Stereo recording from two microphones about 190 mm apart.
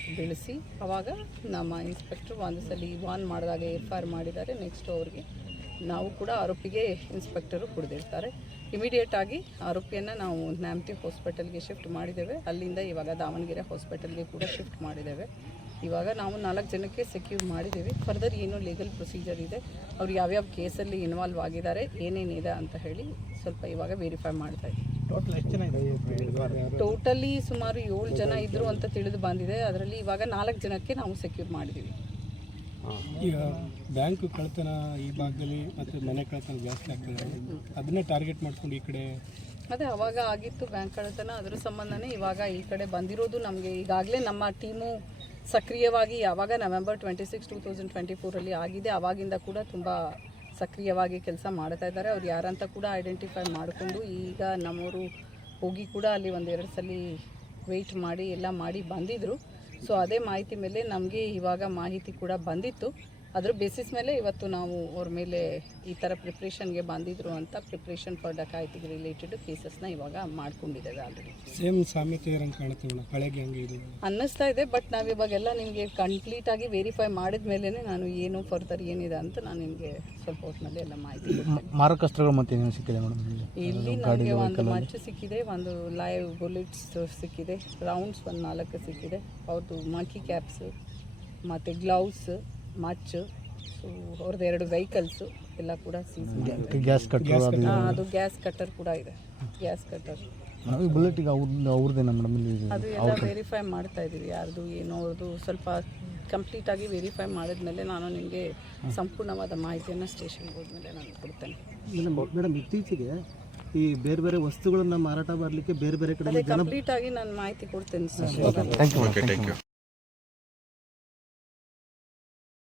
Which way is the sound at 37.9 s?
35° left (ahead or behind).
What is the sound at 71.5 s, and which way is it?
Speech, 35° left (ahead or behind).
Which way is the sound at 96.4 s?
35° right (ahead or behind).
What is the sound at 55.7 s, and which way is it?
Speech, 5° left (ahead or behind).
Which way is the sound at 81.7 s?
30° right (ahead or behind).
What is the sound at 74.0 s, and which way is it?
Speech, centre (ahead or behind).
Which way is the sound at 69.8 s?
Centre (ahead or behind).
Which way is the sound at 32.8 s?
35° left (ahead or behind).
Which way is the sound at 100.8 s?
30° right (ahead or behind).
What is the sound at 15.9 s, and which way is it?
Speech, centre (ahead or behind).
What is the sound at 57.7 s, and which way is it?
Speech, centre (ahead or behind).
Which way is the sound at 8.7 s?
Centre (ahead or behind).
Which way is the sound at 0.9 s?
Centre (ahead or behind).